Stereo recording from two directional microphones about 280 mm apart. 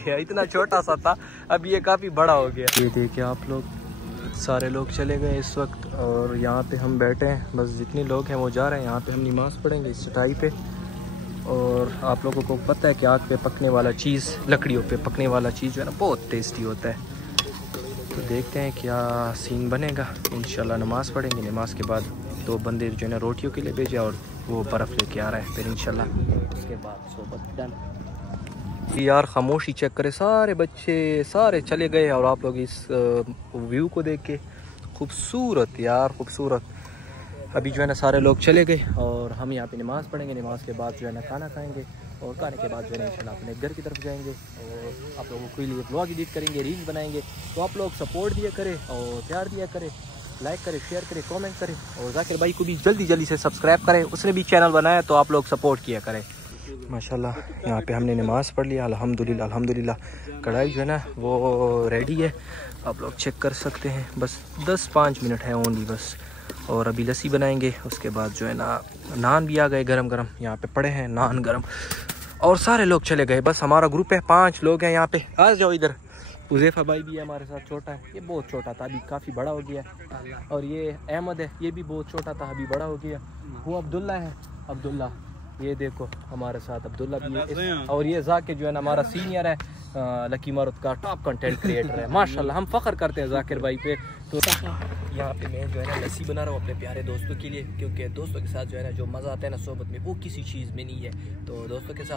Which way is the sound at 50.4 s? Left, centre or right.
Centre.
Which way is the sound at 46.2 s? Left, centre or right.
Right.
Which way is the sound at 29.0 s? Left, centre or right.
Centre.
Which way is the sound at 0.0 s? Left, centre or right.
Centre.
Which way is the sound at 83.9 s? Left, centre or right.
Centre.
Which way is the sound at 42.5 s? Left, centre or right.
Right.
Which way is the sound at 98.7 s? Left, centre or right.
Centre.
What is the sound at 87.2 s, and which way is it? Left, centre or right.
Speech, right.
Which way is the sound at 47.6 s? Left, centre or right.
Right.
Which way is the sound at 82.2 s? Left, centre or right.
Centre.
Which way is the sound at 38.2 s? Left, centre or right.
Right.